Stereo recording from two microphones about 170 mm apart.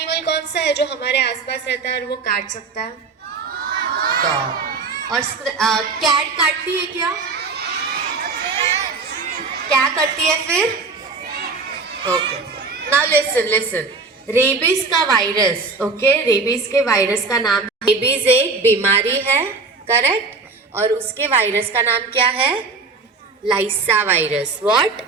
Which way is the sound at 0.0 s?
80° left.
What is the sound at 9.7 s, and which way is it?
A woman's voice, 5° left (ahead or behind).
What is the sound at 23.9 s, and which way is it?
A woman's voice, 10° right (ahead or behind).